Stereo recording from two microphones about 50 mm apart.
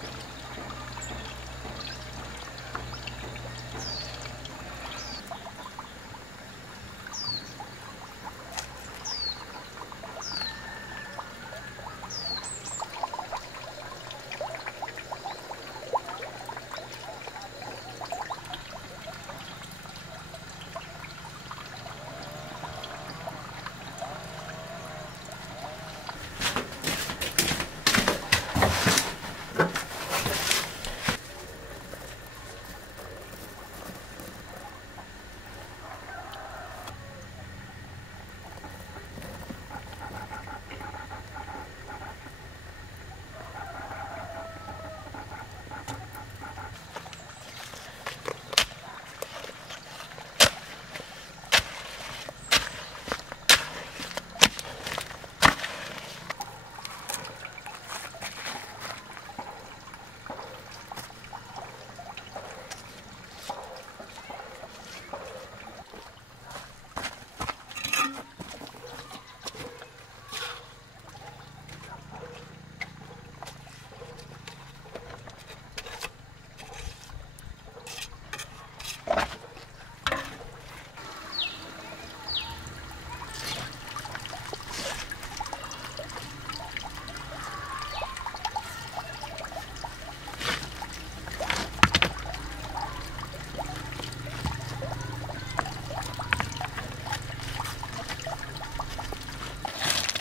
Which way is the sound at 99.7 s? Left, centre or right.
Left.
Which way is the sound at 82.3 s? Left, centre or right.
Left.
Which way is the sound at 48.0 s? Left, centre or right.
Centre.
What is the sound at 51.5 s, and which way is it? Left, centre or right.
Walk, centre.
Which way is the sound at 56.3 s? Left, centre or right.
Right.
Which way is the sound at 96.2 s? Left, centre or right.
Left.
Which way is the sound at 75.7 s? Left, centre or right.
Centre.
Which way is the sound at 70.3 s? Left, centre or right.
Right.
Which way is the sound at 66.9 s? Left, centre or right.
Right.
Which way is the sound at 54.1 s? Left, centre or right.
Centre.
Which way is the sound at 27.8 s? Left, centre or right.
Centre.